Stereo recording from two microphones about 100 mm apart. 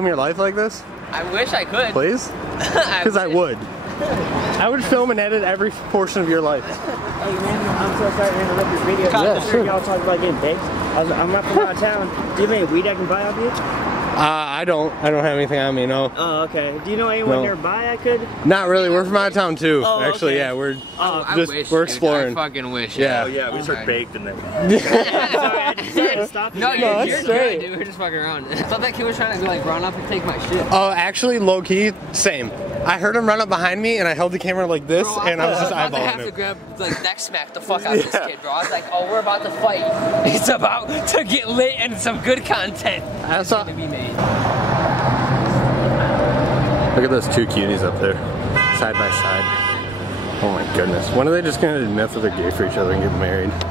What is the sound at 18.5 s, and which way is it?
A man's voice, 5° left (ahead or behind).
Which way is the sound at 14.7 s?
15° left (ahead or behind).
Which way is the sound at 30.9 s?
15° right (ahead or behind).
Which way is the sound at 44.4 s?
30° right (ahead or behind).